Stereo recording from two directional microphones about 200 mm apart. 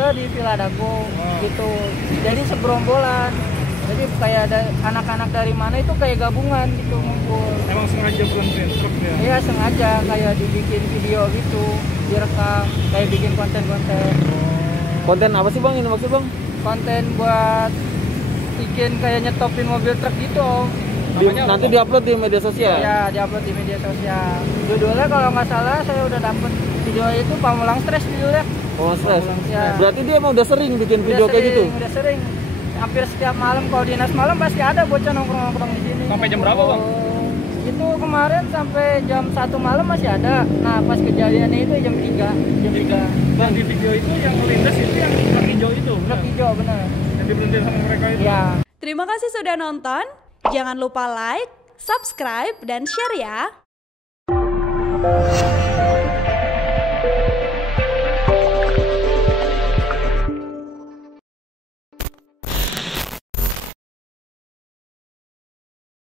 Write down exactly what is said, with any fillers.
di Villa Dago oh. gitu. Jadi segerombolan. Jadi kayak ada anak-anak dari mana itu kayak gabungan gitu ngumpul. Emang sengaja berhentiin truk ya? Iya sengaja, kayak dibikin video gitu, direkam, kayak bikin konten-konten. Oh. Konten apa sih bang ini maksud bang? Konten buat bikin kayak nyetopin mobil truk gitu om. Di, nanti diupload di media sosial? Iya diupload di media sosial. Judulnya kalau nggak salah saya udah dapet video itu Pamulang Stres judulnya. Pamulang Stres? Ya. Berarti dia emang udah sering bikin udah video sering, kayak gitu? Udah sering. Hampir setiap malam kalau dinas malam pasti ada bocah nongkrong-nongkrong di sini. Sampai jam berapa bang? Itu kemarin sampai jam satu malam masih ada. Nah pas kejadiannya itu jam tiga. Jam tiga. Bang di video itu yang melindas itu yang truk hijau itu? Truk hijau benar. Yang diberhentiin sama mereka itu? Iya. Terima kasih sudah nonton. Jangan lupa like, subscribe, dan share ya.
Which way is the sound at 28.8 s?
30° right (ahead or behind).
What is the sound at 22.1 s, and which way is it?
Speech, 30° right (ahead or behind).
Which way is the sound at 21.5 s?
30° right (ahead or behind).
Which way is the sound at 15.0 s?
30° right (ahead or behind).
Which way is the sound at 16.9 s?
5° left (ahead or behind).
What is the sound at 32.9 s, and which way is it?
Speech, 10° left (ahead or behind).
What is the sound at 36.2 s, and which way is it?
Speech, 55° left (ahead or behind).